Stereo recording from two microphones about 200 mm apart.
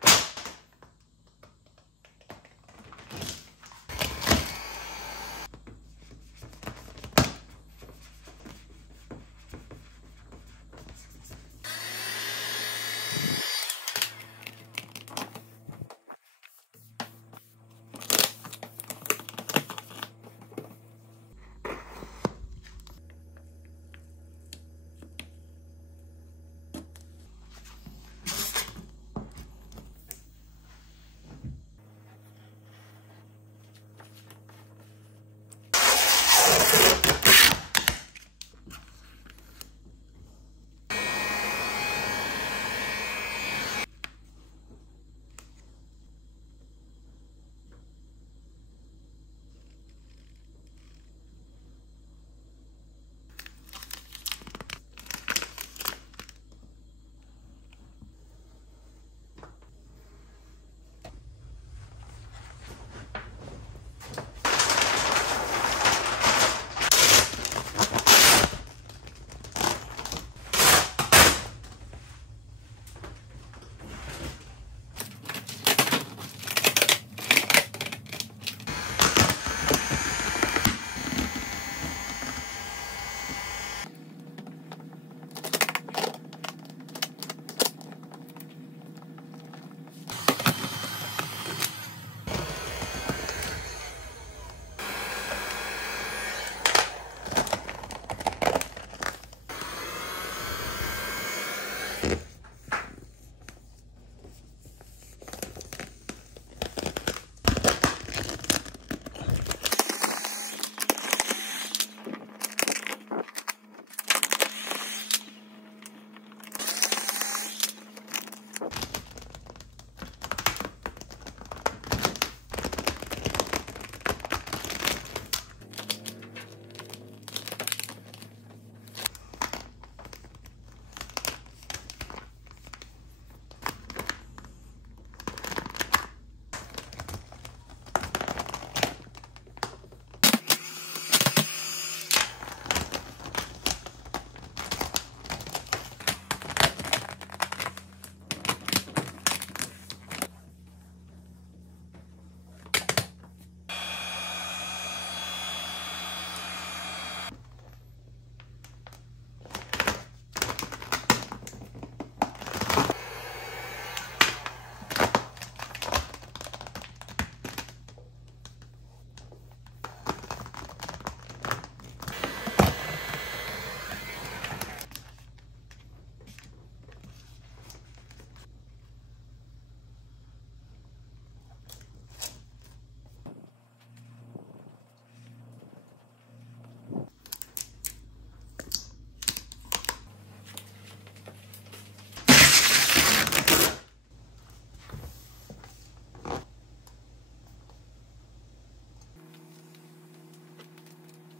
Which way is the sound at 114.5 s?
10° right (ahead or behind).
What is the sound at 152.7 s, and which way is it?
Computer keyboard, 5° left (ahead or behind).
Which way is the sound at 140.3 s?
10° left (ahead or behind).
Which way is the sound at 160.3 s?
15° left (ahead or behind).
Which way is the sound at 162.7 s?
10° left (ahead or behind).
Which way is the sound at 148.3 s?
10° left (ahead or behind).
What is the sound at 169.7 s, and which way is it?
Crumpling, 15° left (ahead or behind).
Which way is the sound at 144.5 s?
25° left (ahead or behind).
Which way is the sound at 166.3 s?
15° left (ahead or behind).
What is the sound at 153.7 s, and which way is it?
Hair dryer, 5° left (ahead or behind).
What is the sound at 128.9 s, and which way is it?
Scissors, 15° left (ahead or behind).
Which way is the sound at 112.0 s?
Centre (ahead or behind).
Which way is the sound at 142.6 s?
30° left (ahead or behind).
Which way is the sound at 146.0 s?
10° left (ahead or behind).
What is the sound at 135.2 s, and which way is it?
Crumpling, 20° left (ahead or behind).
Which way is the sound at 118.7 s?
30° left (ahead or behind).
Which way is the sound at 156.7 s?
10° left (ahead or behind).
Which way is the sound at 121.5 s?
20° left (ahead or behind).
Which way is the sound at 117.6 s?
5° right (ahead or behind).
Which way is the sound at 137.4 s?
30° left (ahead or behind).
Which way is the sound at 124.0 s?
5° left (ahead or behind).